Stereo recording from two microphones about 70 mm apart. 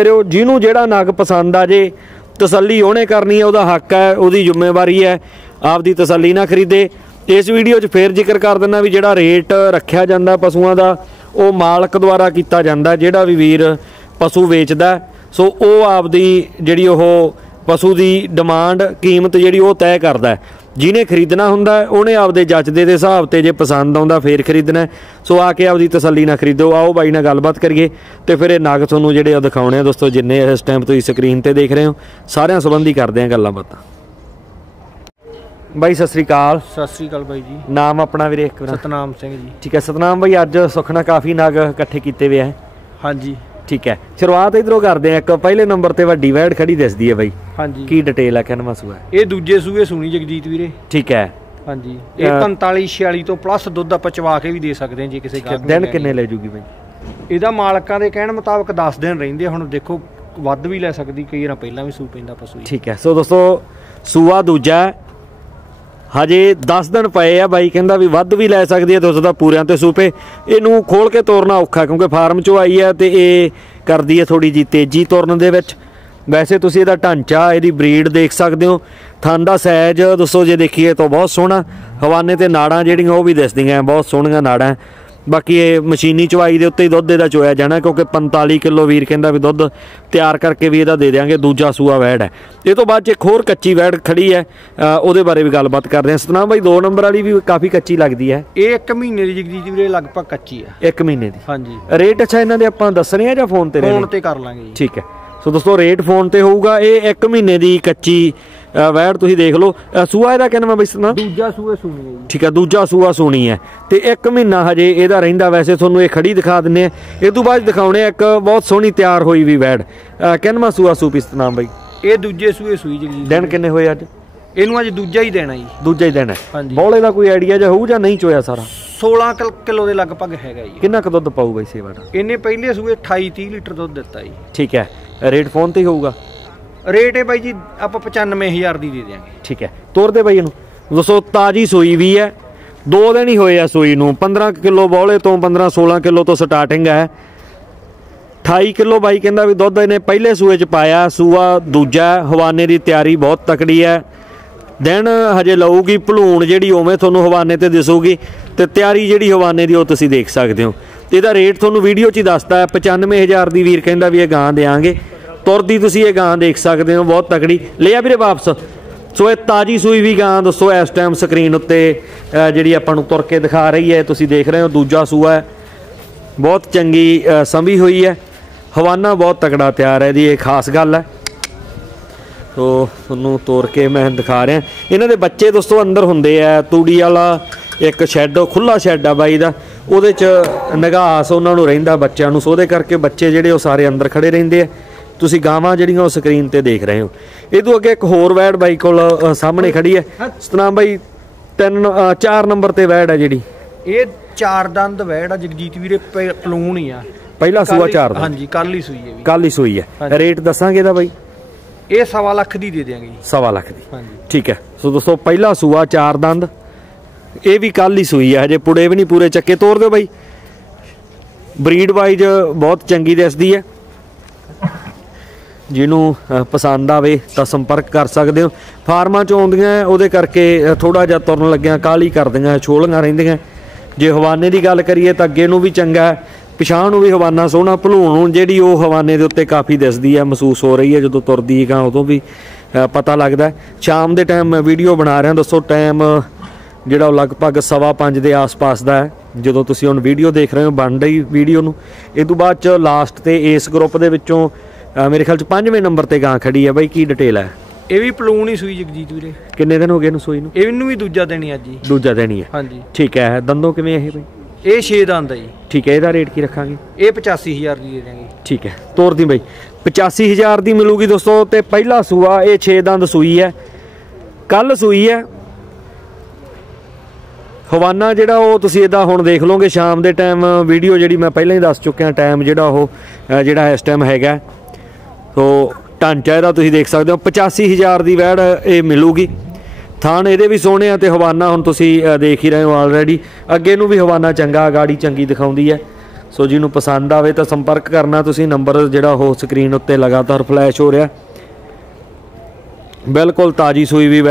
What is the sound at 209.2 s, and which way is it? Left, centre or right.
Speech, right.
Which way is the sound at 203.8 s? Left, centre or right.
Centre.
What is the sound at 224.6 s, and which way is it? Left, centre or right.
Goat, right.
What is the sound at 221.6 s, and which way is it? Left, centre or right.
Speech, centre.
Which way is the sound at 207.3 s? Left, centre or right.
Right.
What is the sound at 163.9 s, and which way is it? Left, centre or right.
A man's voice, centre.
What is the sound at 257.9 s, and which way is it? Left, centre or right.
Speech, centre.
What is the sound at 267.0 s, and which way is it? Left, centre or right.
A man's voice, centre.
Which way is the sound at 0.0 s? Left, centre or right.
Right.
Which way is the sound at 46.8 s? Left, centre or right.
Centre.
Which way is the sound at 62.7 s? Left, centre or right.
Centre.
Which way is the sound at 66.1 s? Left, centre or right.
Centre.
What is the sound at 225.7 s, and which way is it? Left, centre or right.
A man's voice, centre.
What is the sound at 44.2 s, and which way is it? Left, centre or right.
A man's voice, right.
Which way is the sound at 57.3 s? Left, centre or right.
Centre.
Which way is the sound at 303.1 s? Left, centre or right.
Centre.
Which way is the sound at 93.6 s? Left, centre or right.
Centre.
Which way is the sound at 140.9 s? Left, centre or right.
Centre.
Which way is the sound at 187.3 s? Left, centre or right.
Centre.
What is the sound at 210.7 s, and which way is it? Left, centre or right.
Speech, right.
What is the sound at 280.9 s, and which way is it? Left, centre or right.
A man's voice, right.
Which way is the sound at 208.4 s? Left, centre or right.
Centre.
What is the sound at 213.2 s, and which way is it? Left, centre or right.
A man's voice, right.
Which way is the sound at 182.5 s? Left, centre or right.
Centre.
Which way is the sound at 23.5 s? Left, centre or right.
Centre.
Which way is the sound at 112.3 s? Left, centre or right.
Centre.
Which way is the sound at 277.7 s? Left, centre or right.
Centre.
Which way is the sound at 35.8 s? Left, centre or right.
Centre.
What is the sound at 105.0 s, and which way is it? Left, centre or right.
Speech, right.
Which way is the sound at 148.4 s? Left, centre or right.
Centre.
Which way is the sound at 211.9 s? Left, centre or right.
Centre.